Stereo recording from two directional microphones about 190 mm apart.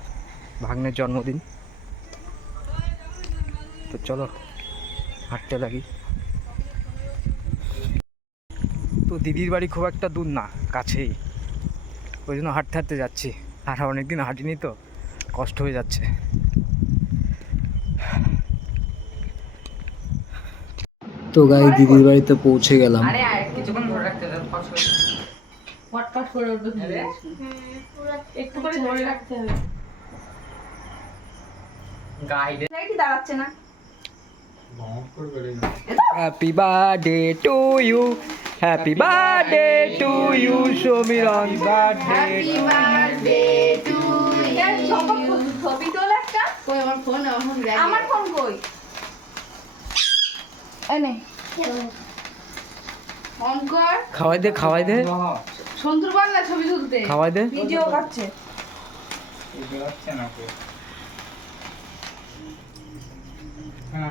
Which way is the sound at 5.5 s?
15° left (ahead or behind).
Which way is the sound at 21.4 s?
15° left (ahead or behind).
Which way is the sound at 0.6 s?
5° left (ahead or behind).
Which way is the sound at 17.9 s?
10° left (ahead or behind).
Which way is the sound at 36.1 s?
5° left (ahead or behind).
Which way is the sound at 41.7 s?
45° left (ahead or behind).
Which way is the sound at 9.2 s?
5° left (ahead or behind).